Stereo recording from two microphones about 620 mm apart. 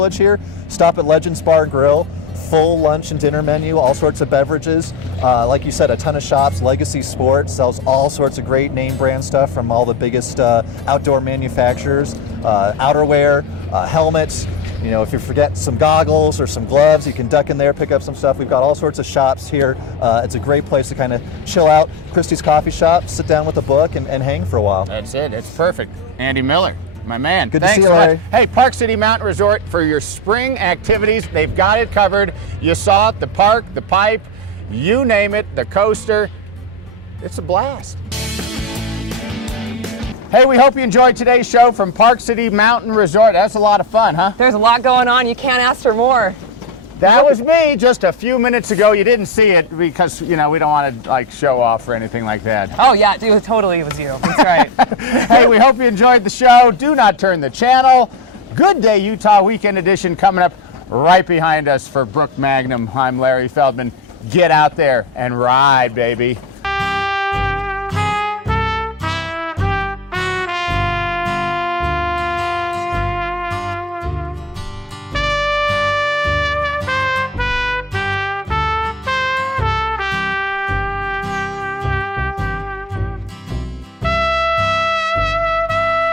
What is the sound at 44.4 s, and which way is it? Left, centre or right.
Speech, right.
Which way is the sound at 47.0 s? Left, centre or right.
Left.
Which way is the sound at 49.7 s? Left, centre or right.
Left.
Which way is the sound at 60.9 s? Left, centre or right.
Left.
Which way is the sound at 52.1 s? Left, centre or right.
Left.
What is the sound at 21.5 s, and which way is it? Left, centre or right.
Speech, left.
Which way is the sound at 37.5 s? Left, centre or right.
Right.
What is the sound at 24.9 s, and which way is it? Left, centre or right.
Speech, right.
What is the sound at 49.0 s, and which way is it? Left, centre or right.
Speech, left.